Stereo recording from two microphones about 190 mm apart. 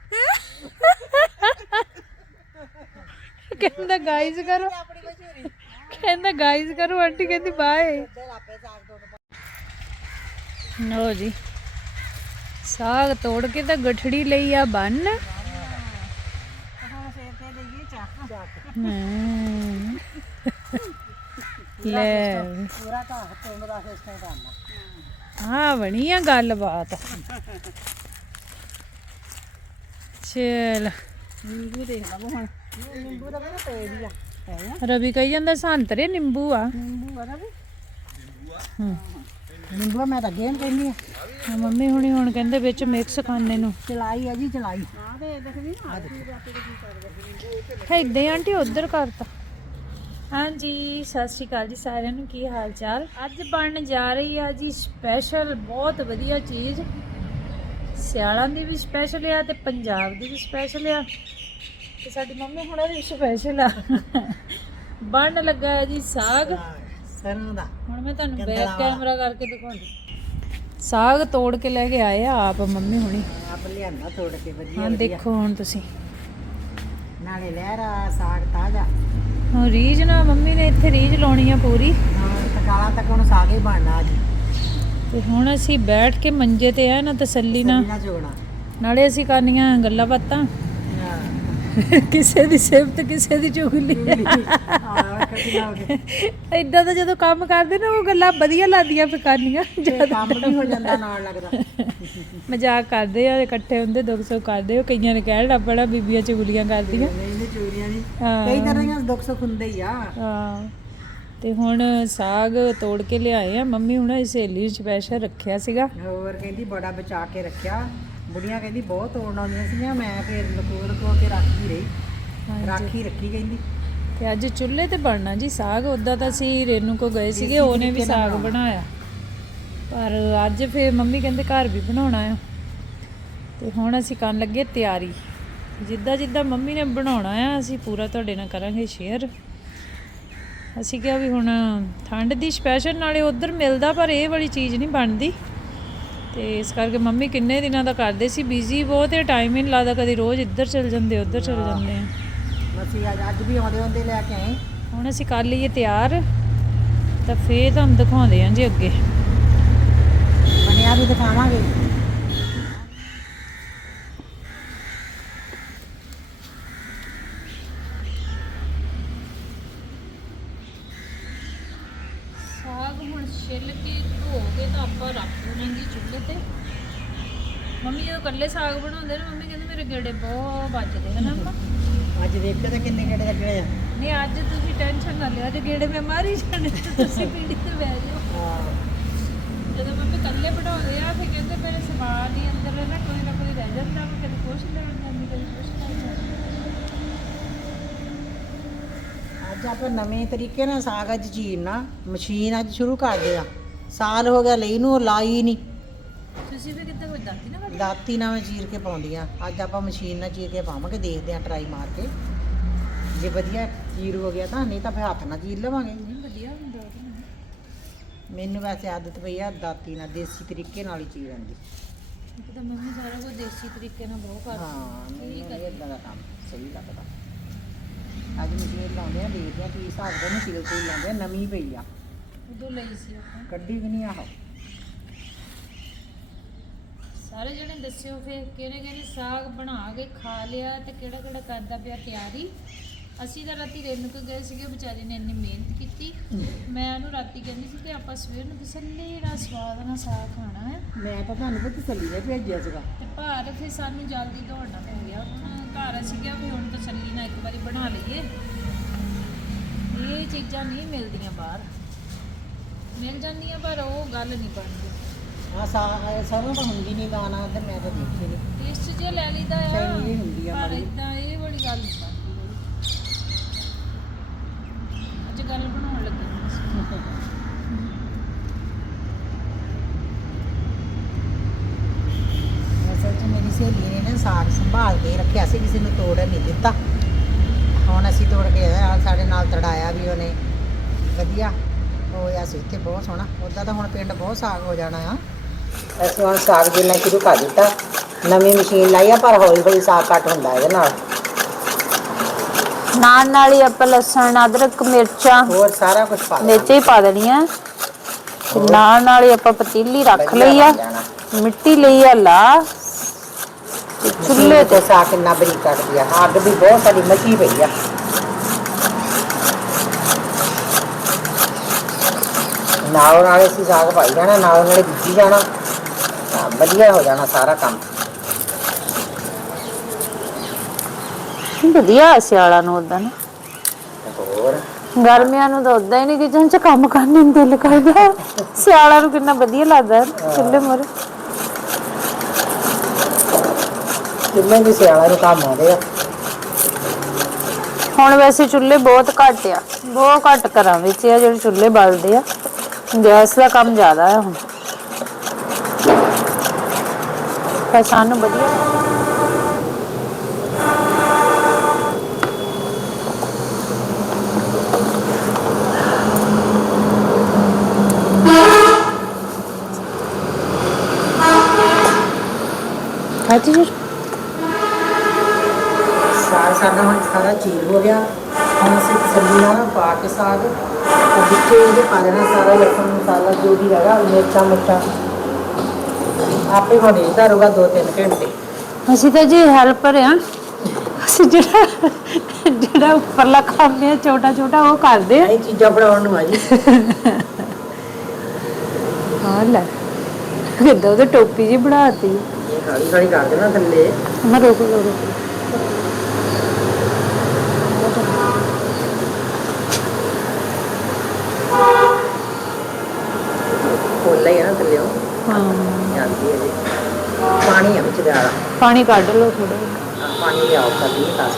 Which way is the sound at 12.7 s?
5° right (ahead or behind).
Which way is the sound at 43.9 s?
5° left (ahead or behind).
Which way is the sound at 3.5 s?
5° left (ahead or behind).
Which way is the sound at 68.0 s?
30° right (ahead or behind).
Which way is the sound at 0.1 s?
25° left (ahead or behind).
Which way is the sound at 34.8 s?
25° right (ahead or behind).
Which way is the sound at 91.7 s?
15° right (ahead or behind).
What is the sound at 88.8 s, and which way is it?
Speech, 15° right (ahead or behind).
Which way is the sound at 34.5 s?
10° right (ahead or behind).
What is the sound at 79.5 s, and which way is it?
A woman's voice, 15° right (ahead or behind).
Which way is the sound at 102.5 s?
10° right (ahead or behind).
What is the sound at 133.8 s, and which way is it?
Speech, 15° right (ahead or behind).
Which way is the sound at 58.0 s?
15° right (ahead or behind).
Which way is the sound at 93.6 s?
20° right (ahead or behind).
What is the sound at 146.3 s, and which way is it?
Speech, centre (ahead or behind).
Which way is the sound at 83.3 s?
10° left (ahead or behind).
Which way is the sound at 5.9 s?
5° left (ahead or behind).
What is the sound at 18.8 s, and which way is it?
Speech, 15° right (ahead or behind).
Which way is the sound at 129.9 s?
50° right (ahead or behind).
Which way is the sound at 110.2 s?
15° right (ahead or behind).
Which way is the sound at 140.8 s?
5° right (ahead or behind).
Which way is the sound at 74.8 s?
15° right (ahead or behind).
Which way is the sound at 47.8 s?
15° right (ahead or behind).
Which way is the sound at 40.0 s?
15° left (ahead or behind).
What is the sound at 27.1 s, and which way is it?
Speech, 15° left (ahead or behind).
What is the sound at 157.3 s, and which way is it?
Speech, centre (ahead or behind).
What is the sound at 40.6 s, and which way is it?
Speech, 5° left (ahead or behind).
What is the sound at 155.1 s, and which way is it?
Speech, centre (ahead or behind).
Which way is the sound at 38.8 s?
20° right (ahead or behind).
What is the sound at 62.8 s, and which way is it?
A woman's voice, 10° right (ahead or behind).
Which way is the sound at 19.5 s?
15° right (ahead or behind).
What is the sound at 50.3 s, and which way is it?
A woman's voice, 15° right (ahead or behind).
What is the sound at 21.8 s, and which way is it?
Speech, 10° right (ahead or behind).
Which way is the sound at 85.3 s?
25° right (ahead or behind).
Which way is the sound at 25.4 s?
15° right (ahead or behind).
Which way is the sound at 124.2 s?
15° right (ahead or behind).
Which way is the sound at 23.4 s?
15° right (ahead or behind).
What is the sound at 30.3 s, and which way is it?
Speech, 5° right (ahead or behind).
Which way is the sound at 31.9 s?
30° left (ahead or behind).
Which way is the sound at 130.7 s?
15° right (ahead or behind).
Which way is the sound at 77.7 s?
5° left (ahead or behind).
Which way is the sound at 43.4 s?
20° right (ahead or behind).